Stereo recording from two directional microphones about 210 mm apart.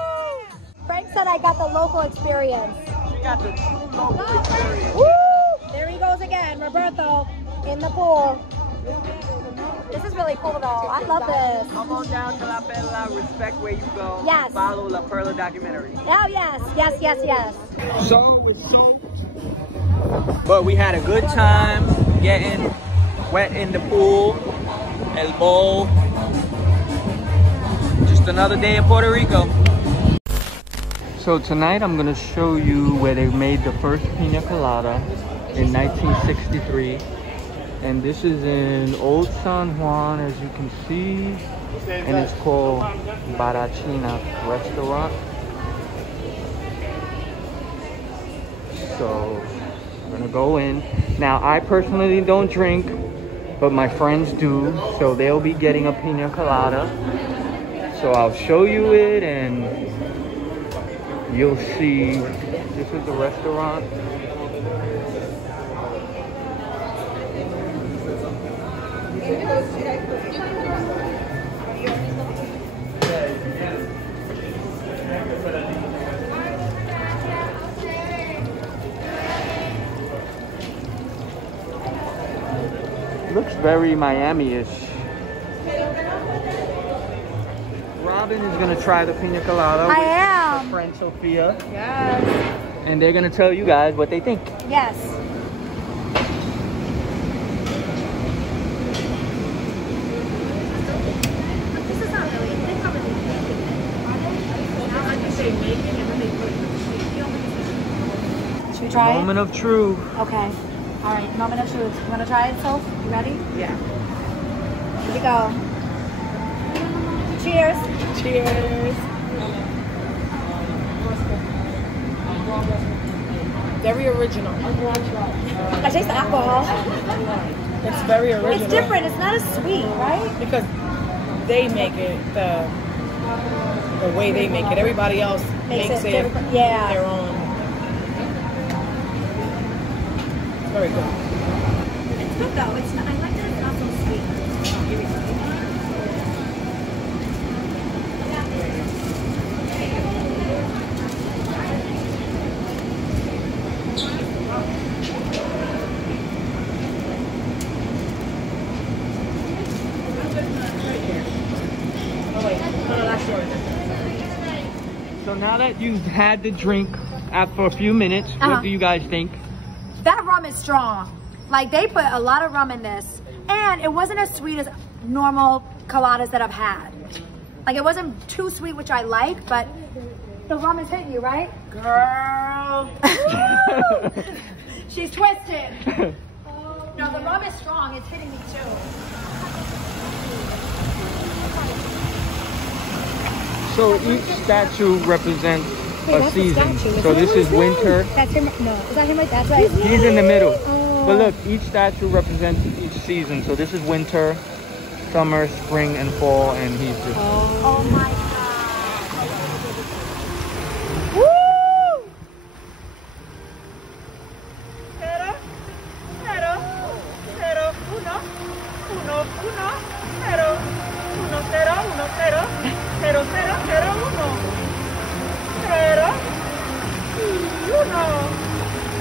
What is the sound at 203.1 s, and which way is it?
Speech, centre (ahead or behind).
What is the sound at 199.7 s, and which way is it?
Speech, centre (ahead or behind).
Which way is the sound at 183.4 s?
5° left (ahead or behind).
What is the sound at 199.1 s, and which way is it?
Speech, 30° left (ahead or behind).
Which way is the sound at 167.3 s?
5° left (ahead or behind).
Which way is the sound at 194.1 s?
30° left (ahead or behind).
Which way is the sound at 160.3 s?
Centre (ahead or behind).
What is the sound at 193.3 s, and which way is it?
Boat, centre (ahead or behind).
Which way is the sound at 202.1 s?
45° right (ahead or behind).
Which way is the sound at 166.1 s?
55° left (ahead or behind).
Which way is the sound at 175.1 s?
10° left (ahead or behind).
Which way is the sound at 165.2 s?
15° left (ahead or behind).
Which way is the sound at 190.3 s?
Centre (ahead or behind).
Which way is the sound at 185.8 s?
55° left (ahead or behind).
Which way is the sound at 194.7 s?
Centre (ahead or behind).